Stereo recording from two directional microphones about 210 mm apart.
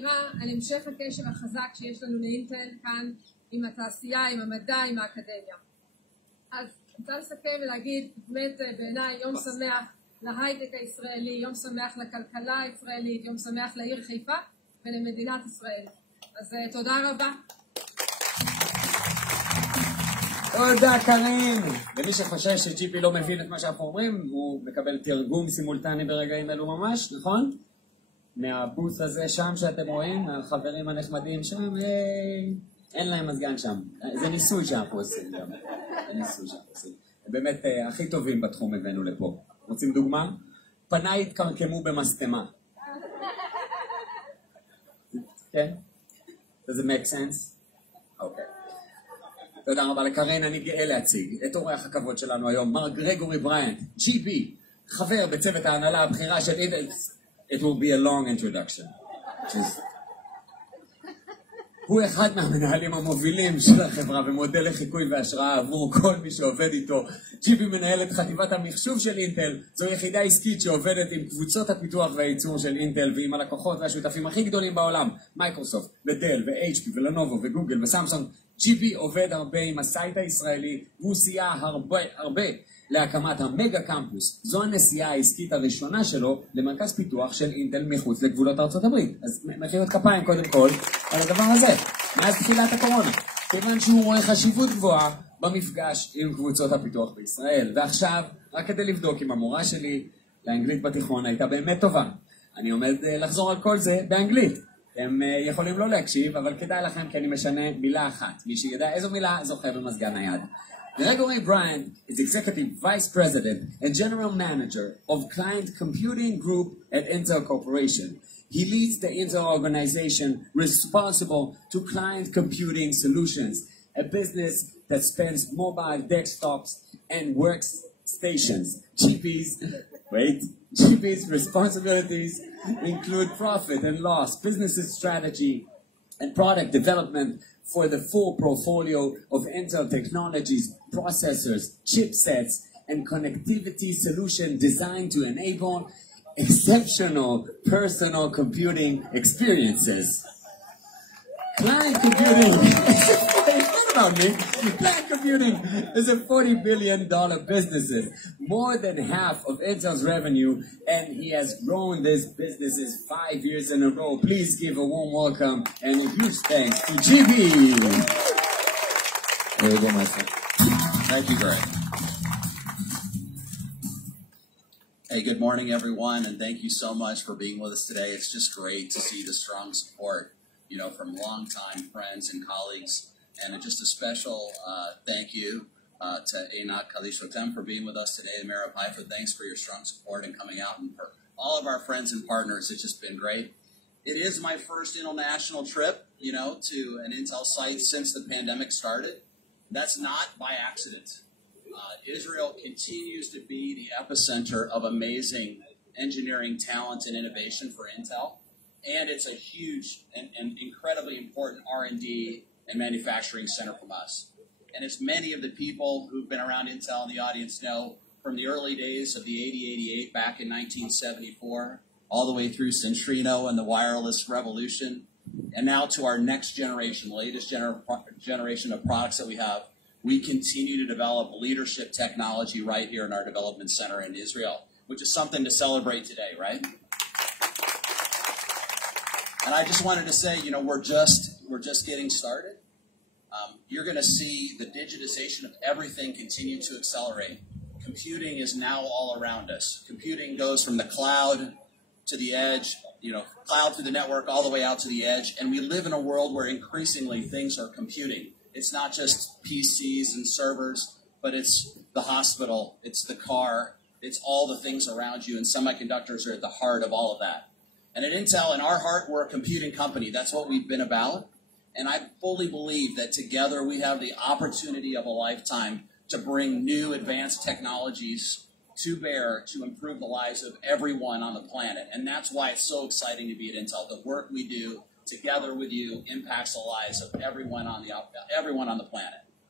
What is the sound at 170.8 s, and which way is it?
Music, 20° left (ahead or behind).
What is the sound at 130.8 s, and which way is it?
A man's voice, 20° left (ahead or behind).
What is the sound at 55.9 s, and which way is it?
Speech, 20° left (ahead or behind).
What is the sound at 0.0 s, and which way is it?
Speech, 25° left (ahead or behind).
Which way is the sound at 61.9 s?
20° left (ahead or behind).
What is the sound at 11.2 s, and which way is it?
Speech, 20° left (ahead or behind).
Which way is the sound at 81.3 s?
20° left (ahead or behind).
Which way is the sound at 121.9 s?
25° left (ahead or behind).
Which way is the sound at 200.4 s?
20° left (ahead or behind).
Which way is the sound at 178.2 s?
20° left (ahead or behind).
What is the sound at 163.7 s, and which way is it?
Speech, 20° left (ahead or behind).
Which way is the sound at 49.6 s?
25° left (ahead or behind).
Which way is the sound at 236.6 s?
25° right (ahead or behind).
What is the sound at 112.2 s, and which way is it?
A man's voice, 20° left (ahead or behind).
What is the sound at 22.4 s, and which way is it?
A man's voice, 20° left (ahead or behind).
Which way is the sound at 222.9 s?
20° left (ahead or behind).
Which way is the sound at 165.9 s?
25° right (ahead or behind).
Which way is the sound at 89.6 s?
20° left (ahead or behind).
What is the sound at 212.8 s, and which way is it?
Speech, 20° left (ahead or behind).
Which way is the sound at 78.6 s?
20° left (ahead or behind).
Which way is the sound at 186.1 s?
20° left (ahead or behind).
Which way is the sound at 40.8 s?
20° left (ahead or behind).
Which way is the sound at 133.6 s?
20° left (ahead or behind).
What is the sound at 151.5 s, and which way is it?
Speech, 25° right (ahead or behind).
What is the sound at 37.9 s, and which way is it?
A man's voice, 25° left (ahead or behind).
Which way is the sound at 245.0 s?
20° left (ahead or behind).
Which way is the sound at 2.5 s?
20° left (ahead or behind).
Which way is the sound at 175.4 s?
20° left (ahead or behind).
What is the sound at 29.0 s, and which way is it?
A man's voice, 20° left (ahead or behind).